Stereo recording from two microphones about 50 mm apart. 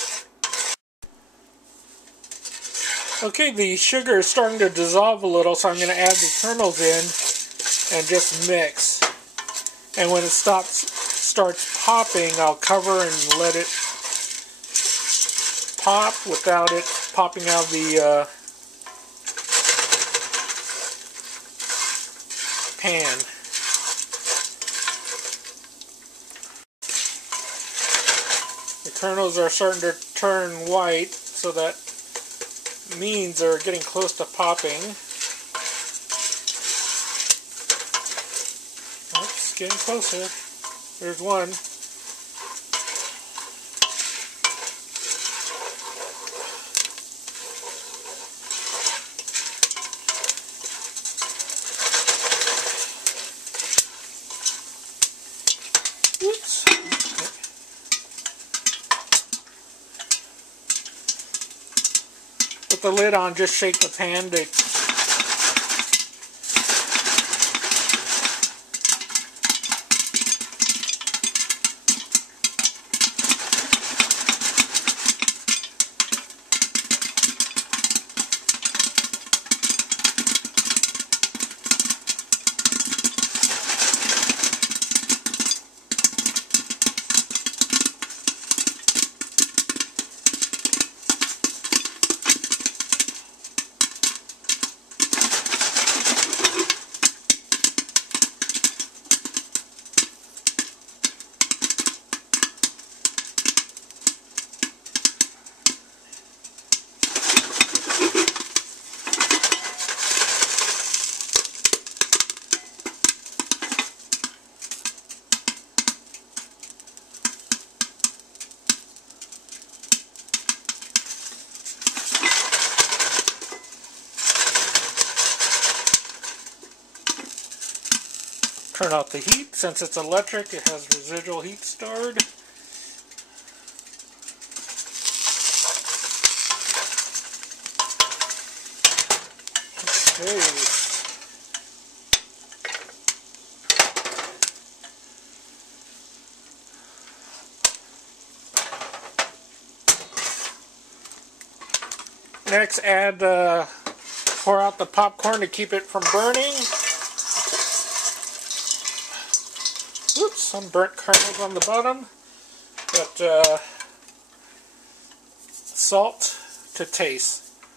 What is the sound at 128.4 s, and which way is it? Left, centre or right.
Sizzle, centre.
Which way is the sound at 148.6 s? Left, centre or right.
Centre.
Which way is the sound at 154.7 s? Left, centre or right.
Right.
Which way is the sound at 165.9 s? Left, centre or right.
Right.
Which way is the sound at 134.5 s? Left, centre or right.
Centre.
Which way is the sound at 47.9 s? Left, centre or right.
Centre.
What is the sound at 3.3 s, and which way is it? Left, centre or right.
Speech, right.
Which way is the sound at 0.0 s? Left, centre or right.
Centre.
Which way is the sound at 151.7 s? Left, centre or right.
Left.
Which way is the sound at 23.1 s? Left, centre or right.
Centre.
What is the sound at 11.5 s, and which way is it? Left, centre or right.
Stir, centre.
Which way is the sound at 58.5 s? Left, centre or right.
Centre.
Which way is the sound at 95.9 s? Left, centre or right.
Centre.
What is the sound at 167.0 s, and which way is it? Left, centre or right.
Speech, right.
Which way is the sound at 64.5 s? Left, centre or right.
Centre.